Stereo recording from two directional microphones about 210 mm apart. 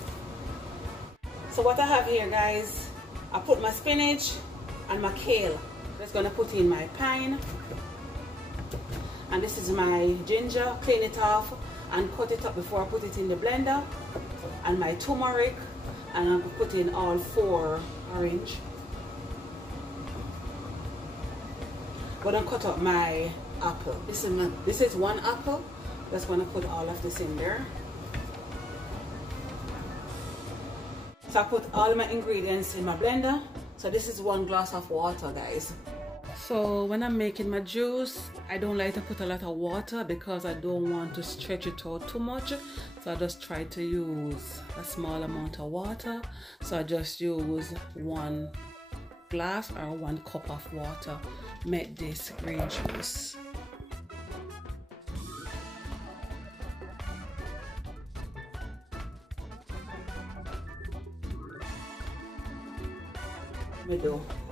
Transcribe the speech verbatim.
So what I have here, guys, I put my spinach and my kale. Just gonna put in my pine, and this is my ginger. Clean it off and cut it up before I put it in the blender, and my turmeric, and I'm gonna put in all four orange. Gonna cut up my apple. This is my, this is one apple. Just gonna put all of this in there. So I put all my ingredients in my blender. So this is one glass of water, guys. So when I'm making my juice, I don't like to put a lot of water because I don't want to stretch it out too much. So I just try to use a small amount of water. So I just use one glass or one cup of water. Make this green juice. We do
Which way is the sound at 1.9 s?
25° right (ahead or behind).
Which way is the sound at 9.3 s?
20° right (ahead or behind).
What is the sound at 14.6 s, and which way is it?
A woman's voice, 20° right (ahead or behind).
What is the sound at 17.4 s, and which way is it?
Speech, centre (ahead or behind).